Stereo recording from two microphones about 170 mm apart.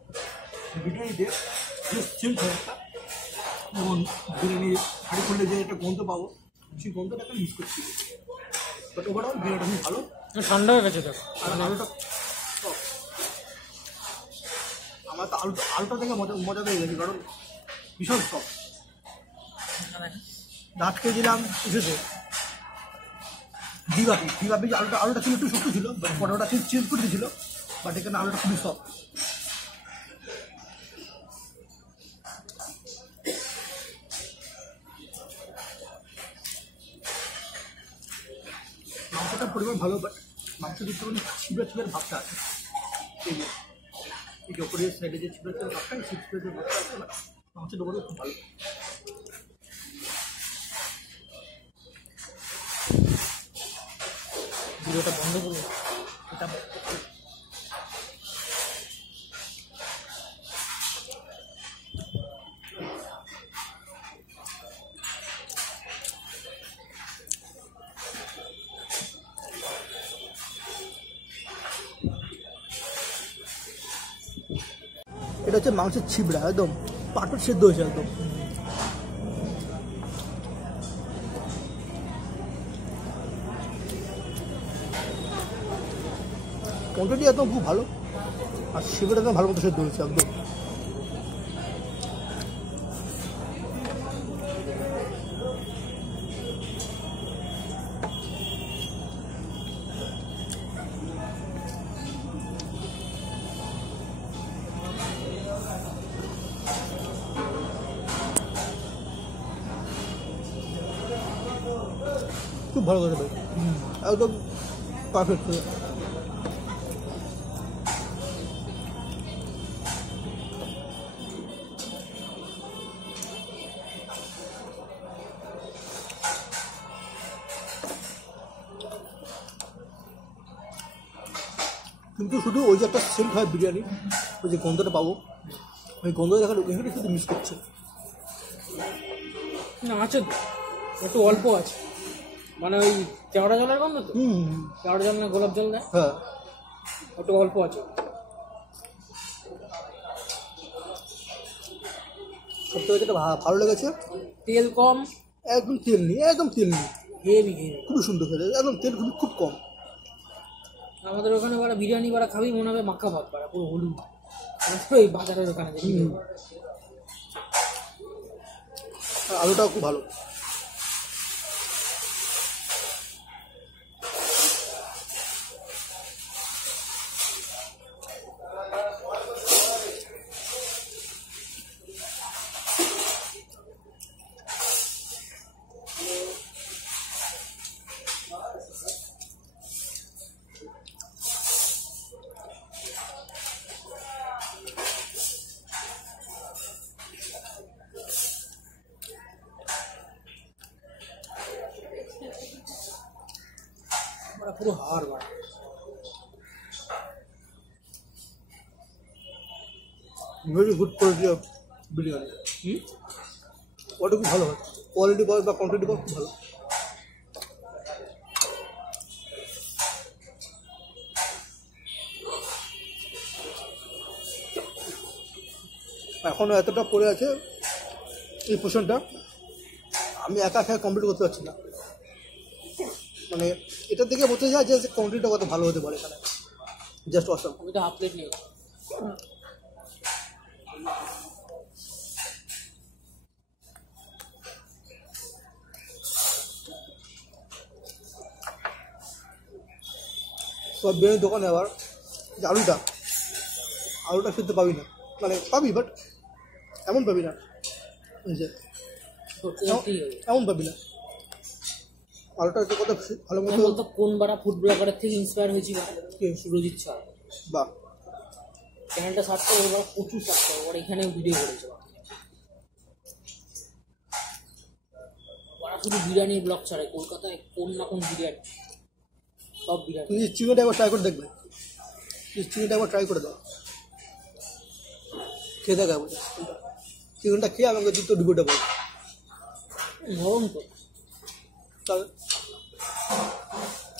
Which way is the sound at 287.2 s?
Centre (ahead or behind).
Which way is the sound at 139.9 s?
40° right (ahead or behind).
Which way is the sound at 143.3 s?
50° right (ahead or behind).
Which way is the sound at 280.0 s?
Centre (ahead or behind).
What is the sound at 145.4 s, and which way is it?
Speech, 50° right (ahead or behind).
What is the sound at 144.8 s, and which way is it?
Music, 60° right (ahead or behind).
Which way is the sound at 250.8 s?
Centre (ahead or behind).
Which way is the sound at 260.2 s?
Centre (ahead or behind).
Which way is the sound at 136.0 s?
Centre (ahead or behind).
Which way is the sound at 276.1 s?
40° right (ahead or behind).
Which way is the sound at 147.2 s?
55° right (ahead or behind).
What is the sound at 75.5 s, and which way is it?
A man's voice, centre (ahead or behind).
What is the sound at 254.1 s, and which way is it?
Speech, centre (ahead or behind).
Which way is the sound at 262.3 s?
Centre (ahead or behind).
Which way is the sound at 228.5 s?
5° left (ahead or behind).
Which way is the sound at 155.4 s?
Centre (ahead or behind).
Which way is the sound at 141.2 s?
55° right (ahead or behind).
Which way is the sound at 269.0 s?
45° right (ahead or behind).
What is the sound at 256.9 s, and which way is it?
Speech, 5° left (ahead or behind).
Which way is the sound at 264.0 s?
40° right (ahead or behind).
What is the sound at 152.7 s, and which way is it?
Speech, 10° right (ahead or behind).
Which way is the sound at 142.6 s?
60° right (ahead or behind).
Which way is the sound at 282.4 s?
5° left (ahead or behind).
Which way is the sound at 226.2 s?
Centre (ahead or behind).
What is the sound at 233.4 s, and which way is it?
Speech, centre (ahead or behind).